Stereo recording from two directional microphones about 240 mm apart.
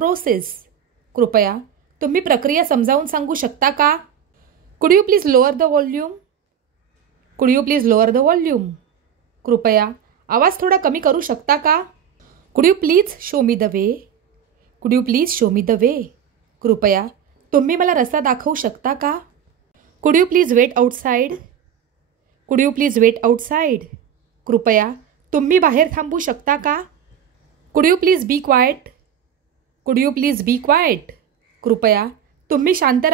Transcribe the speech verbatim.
Process. कृपया तुम्ही प्रक्रिया समजावून सांगू शकता का? कुड you please lower the volume? कुड you please lower the volume? कृपया आवाज थोडा कमी करू शकता का? कुड you please show me the way? कुड you please show me the way? कृपया तुम्ही मला रस्ता दाखवू शकता का? कुड यू प्लीज वेट आउटसाइड? कुड यू प्लीज वेट आउटसाइड? कृपया तुम्ही बाहेर थांबू शकता का? कुड यू प्लीज बी क्वाइट? कुड यू प्लीज बी क्वाइट? कृपया तुम्ही शांत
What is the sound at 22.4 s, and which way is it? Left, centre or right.
A woman's voice, right.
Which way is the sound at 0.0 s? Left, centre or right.
Right.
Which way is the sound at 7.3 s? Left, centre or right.
Right.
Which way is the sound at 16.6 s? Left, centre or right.
Right.